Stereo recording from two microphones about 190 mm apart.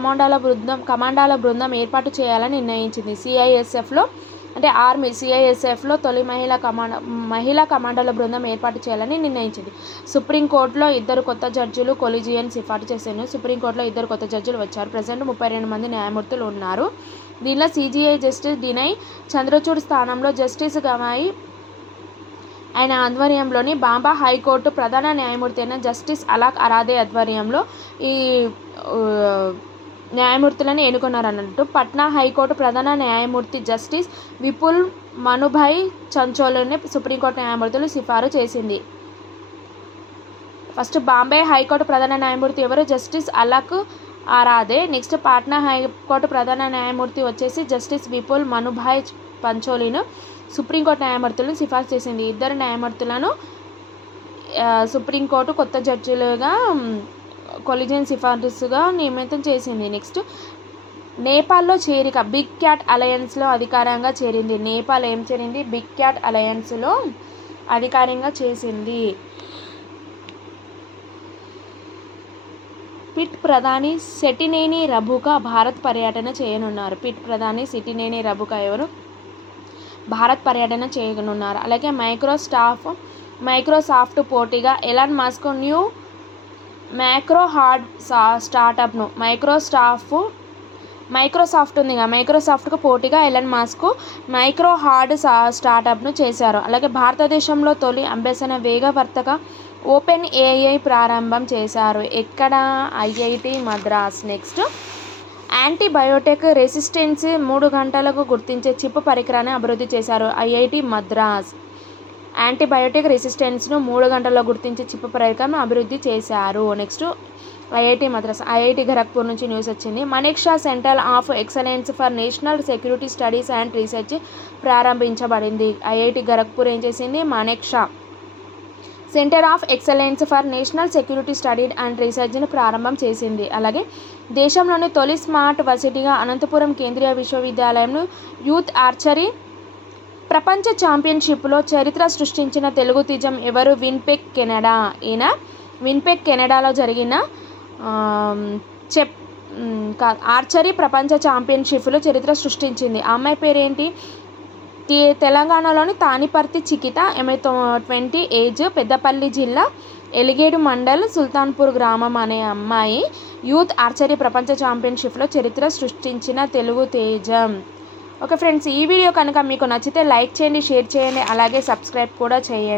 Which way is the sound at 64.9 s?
20° left (ahead or behind).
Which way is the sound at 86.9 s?
20° left (ahead or behind).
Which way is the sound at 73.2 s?
25° left (ahead or behind).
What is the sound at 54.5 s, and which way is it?
A woman's voice, 20° left (ahead or behind).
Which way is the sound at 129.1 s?
15° left (ahead or behind).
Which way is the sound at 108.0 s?
15° left (ahead or behind).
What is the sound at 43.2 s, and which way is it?
A woman's voice, 20° left (ahead or behind).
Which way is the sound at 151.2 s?
15° left (ahead or behind).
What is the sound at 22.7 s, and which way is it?
A woman's voice, 20° left (ahead or behind).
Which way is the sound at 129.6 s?
15° left (ahead or behind).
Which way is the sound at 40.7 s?
15° left (ahead or behind).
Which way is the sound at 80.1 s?
25° left (ahead or behind).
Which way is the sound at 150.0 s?
20° left (ahead or behind).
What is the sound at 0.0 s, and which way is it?
A woman's voice, 15° left (ahead or behind).